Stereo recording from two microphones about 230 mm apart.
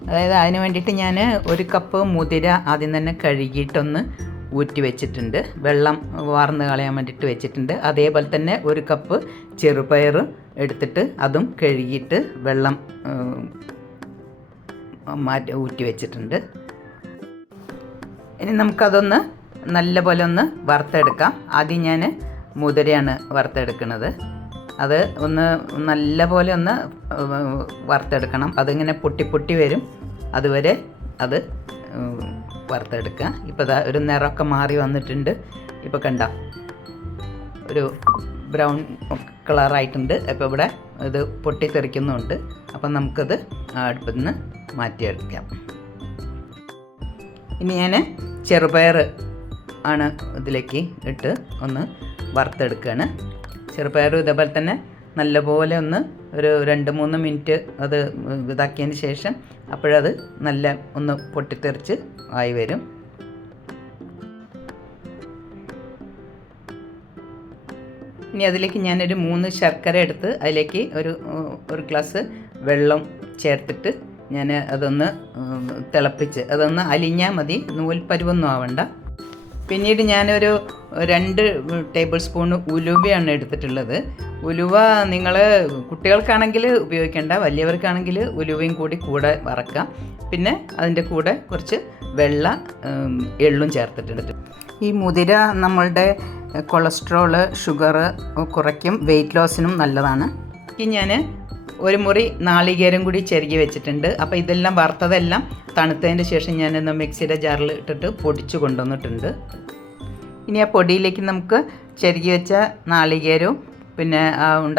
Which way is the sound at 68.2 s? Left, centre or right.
Centre.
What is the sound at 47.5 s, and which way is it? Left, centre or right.
Speech, centre.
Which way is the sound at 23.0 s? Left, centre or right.
Centre.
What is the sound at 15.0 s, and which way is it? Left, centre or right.
Speech, centre.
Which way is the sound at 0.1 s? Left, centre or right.
Centre.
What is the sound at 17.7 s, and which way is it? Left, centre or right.
Speech, centre.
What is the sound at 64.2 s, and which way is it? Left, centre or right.
Music, centre.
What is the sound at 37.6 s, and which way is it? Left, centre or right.
Speech, centre.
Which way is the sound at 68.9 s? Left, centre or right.
Centre.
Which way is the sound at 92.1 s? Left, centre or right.
Centre.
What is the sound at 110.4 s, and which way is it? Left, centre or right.
Speech, centre.